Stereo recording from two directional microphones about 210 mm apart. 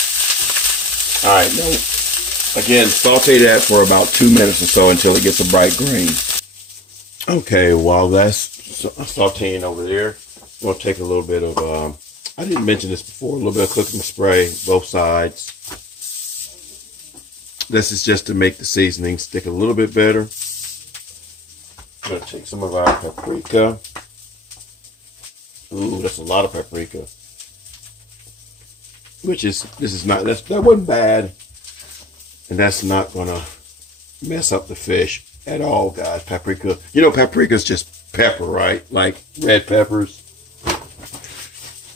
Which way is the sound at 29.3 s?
45° left (ahead or behind).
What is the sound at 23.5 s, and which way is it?
Speech, 35° left (ahead or behind).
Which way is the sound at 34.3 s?
40° left (ahead or behind).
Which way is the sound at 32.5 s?
40° left (ahead or behind).